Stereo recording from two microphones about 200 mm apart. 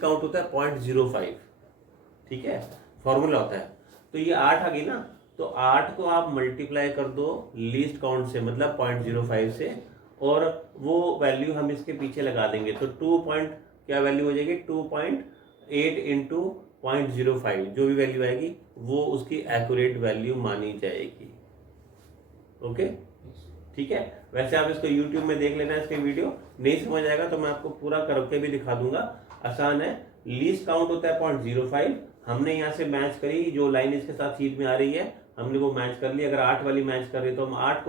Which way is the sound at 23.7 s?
55° right (ahead or behind).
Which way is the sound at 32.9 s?
50° right (ahead or behind).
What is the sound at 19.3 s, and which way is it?
Speech, 55° right (ahead or behind).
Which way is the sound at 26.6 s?
55° right (ahead or behind).